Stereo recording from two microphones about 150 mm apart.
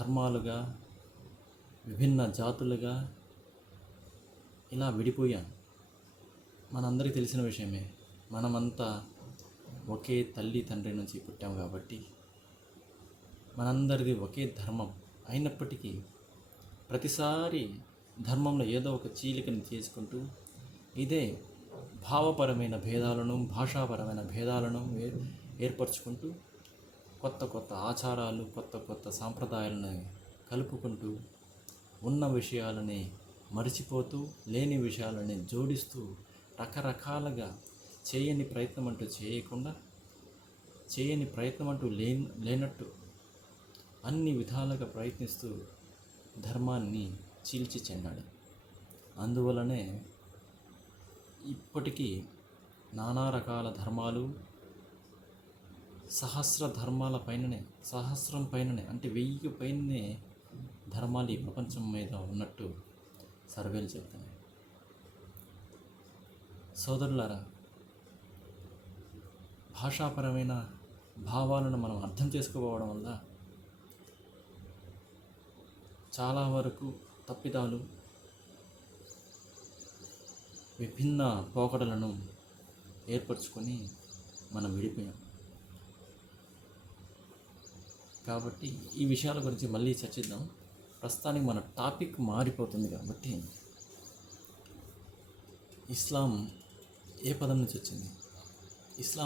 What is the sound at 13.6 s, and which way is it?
Speech, centre (ahead or behind).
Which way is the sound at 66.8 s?
Centre (ahead or behind).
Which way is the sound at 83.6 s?
15° right (ahead or behind).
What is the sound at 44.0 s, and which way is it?
Speech, 5° right (ahead or behind).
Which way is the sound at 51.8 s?
Centre (ahead or behind).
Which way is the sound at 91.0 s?
5° right (ahead or behind).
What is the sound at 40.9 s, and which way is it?
Speech, 5° right (ahead or behind).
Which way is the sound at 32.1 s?
5° right (ahead or behind).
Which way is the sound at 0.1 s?
5° right (ahead or behind).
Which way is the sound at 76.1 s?
Centre (ahead or behind).